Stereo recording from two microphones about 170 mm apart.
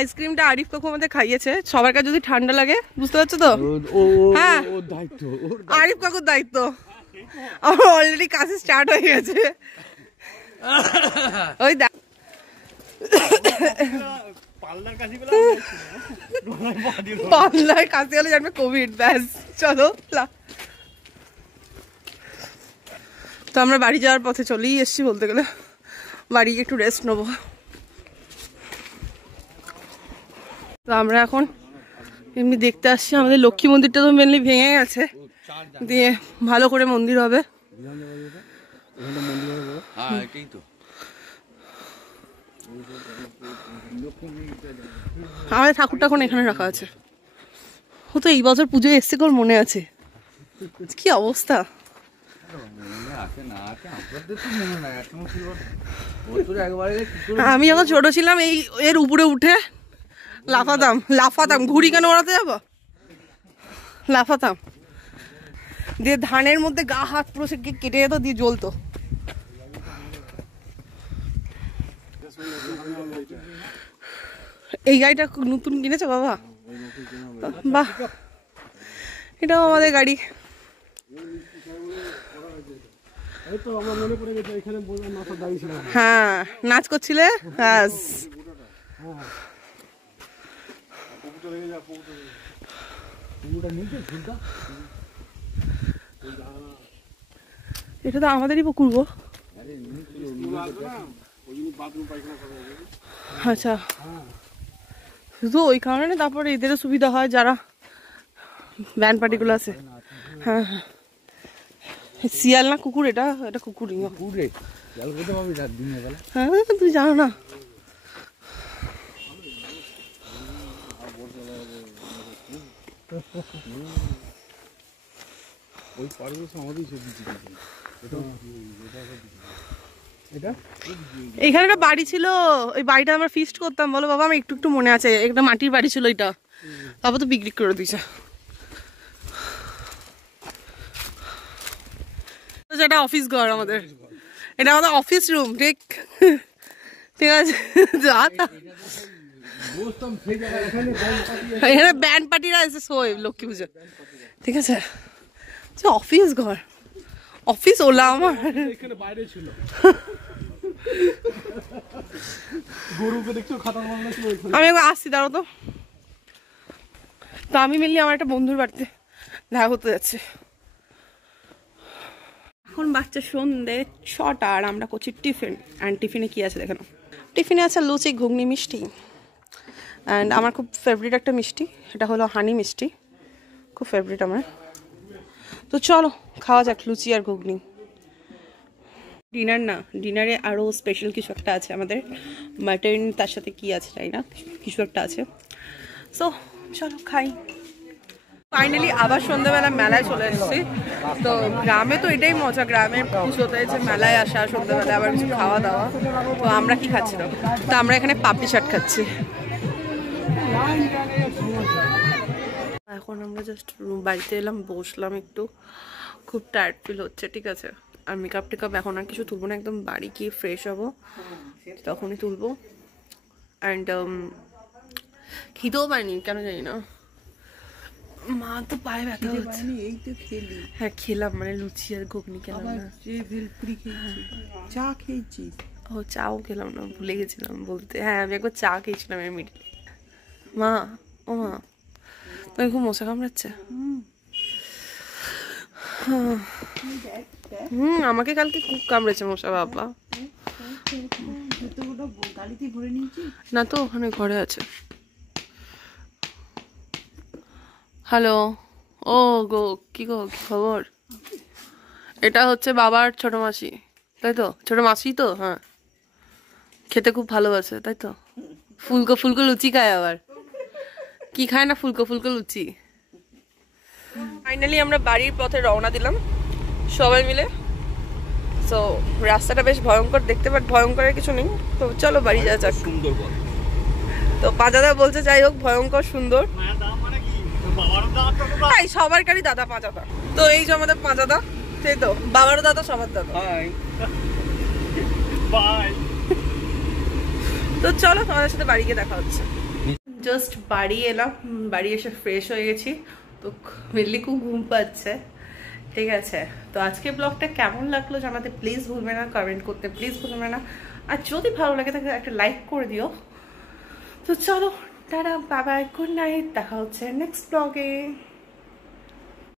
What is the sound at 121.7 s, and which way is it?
Sniff, 25° right (ahead or behind).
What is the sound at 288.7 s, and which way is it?
Speech, 10° right (ahead or behind).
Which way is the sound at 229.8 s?
60° right (ahead or behind).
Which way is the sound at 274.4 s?
5° right (ahead or behind).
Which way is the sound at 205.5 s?
Centre (ahead or behind).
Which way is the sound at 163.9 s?
Centre (ahead or behind).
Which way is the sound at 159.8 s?
25° right (ahead or behind).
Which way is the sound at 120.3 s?
25° right (ahead or behind).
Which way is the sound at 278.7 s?
Centre (ahead or behind).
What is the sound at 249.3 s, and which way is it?
Speech, 5° right (ahead or behind).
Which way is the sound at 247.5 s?
10° right (ahead or behind).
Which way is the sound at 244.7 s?
5° right (ahead or behind).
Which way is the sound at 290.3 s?
30° right (ahead or behind).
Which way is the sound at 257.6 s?
5° left (ahead or behind).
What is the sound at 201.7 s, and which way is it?
Speech, 5° right (ahead or behind).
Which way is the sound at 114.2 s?
50° left (ahead or behind).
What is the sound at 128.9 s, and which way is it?
Speech, 10° right (ahead or behind).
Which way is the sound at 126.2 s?
50° left (ahead or behind).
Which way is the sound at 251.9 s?
25° right (ahead or behind).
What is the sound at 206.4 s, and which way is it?
Speech, centre (ahead or behind).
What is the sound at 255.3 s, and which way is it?
Finger snapping, 5° right (ahead or behind).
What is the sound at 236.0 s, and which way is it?
Speech, 15° right (ahead or behind).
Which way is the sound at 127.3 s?
25° left (ahead or behind).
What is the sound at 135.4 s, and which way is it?
Speech, 10° right (ahead or behind).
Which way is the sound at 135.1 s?
25° right (ahead or behind).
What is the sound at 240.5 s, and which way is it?
Speech, 10° right (ahead or behind).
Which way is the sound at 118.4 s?
20° right (ahead or behind).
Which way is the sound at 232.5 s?
70° right (ahead or behind).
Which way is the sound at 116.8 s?
15° right (ahead or behind).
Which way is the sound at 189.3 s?
10° right (ahead or behind).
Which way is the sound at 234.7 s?
55° right (ahead or behind).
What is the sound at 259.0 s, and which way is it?
A woman's voice, centre (ahead or behind).